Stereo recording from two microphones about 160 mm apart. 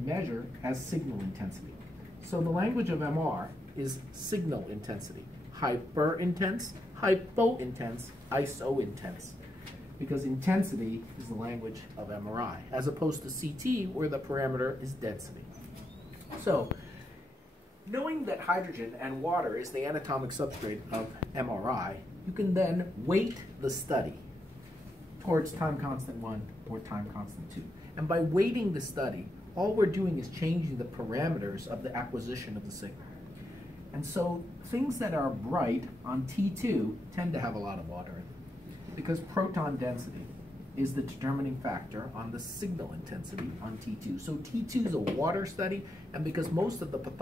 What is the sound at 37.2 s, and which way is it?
Speech, 25° right (ahead or behind).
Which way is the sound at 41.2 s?
20° right (ahead or behind).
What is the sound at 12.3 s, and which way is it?
A woman's voice, 25° right (ahead or behind).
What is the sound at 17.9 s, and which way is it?
A woman's voice, 15° right (ahead or behind).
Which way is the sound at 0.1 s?
20° right (ahead or behind).